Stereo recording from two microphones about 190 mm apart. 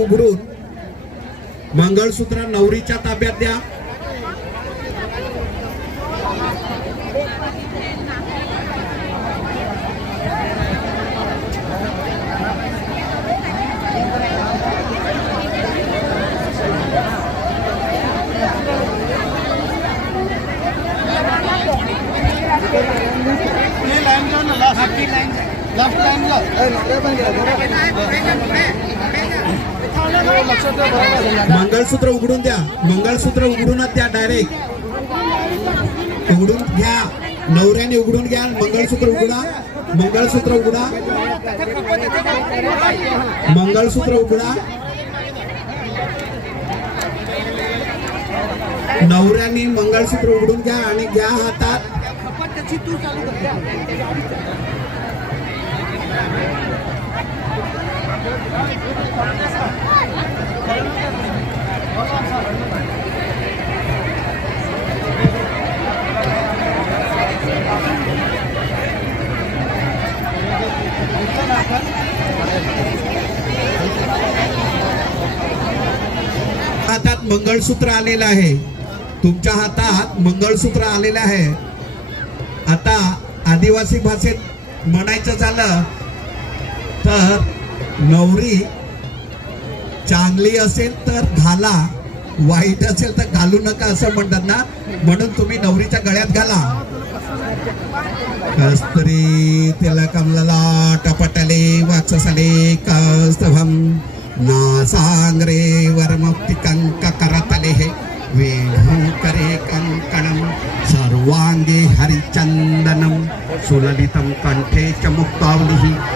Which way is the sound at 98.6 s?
50° left (ahead or behind).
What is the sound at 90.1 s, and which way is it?
A man's voice, 50° left (ahead or behind).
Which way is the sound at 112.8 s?
10° left (ahead or behind).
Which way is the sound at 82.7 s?
50° left (ahead or behind).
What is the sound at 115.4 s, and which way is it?
Speech, 15° left (ahead or behind).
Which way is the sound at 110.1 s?
45° left (ahead or behind).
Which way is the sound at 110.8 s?
30° left (ahead or behind).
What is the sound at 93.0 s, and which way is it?
Speech, 50° left (ahead or behind).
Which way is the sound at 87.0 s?
50° left (ahead or behind).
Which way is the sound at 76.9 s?
50° left (ahead or behind).